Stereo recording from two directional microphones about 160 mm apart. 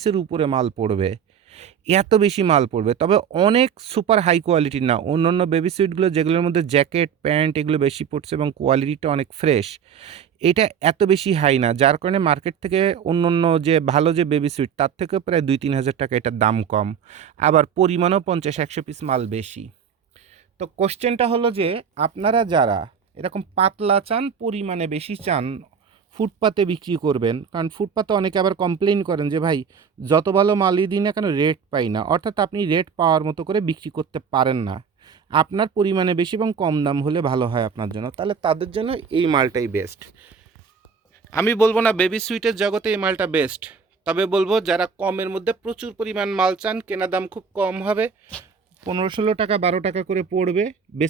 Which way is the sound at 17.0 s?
50° right (ahead or behind).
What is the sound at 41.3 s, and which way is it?
Speech, 15° left (ahead or behind).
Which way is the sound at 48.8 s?
30° right (ahead or behind).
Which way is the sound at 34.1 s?
30° right (ahead or behind).